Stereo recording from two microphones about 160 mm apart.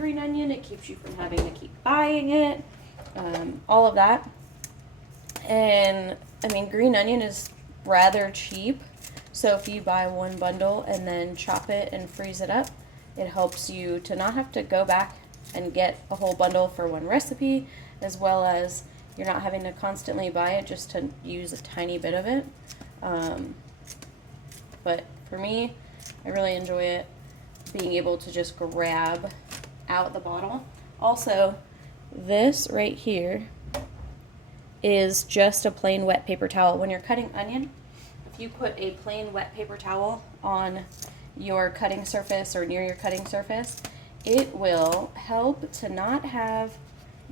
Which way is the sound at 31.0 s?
65° right (ahead or behind).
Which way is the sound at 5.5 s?
75° right (ahead or behind).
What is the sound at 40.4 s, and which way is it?
Speech, 65° right (ahead or behind).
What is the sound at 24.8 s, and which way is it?
A woman's voice, 65° right (ahead or behind).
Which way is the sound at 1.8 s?
40° right (ahead or behind).